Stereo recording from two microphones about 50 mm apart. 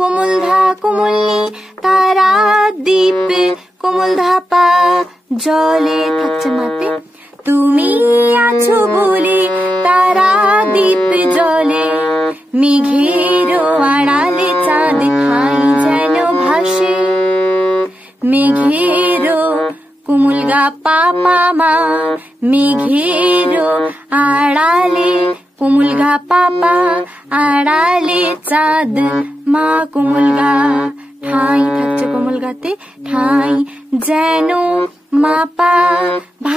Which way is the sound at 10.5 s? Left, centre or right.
Right.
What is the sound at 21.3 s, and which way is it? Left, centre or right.
Female singing, right.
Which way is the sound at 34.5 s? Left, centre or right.
Right.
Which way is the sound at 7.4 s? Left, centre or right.
Right.